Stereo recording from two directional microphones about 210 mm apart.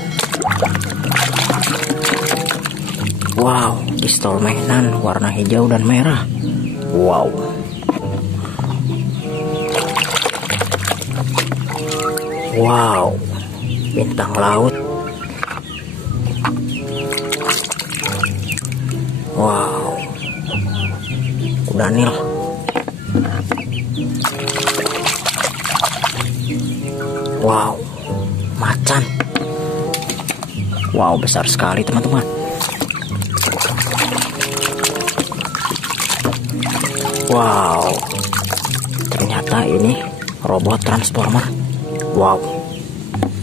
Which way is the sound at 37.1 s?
Centre (ahead or behind).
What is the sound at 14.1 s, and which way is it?
Speech, centre (ahead or behind).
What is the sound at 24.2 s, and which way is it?
Trickle, 5° left (ahead or behind).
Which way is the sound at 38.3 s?
15° left (ahead or behind).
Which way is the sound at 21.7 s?
Centre (ahead or behind).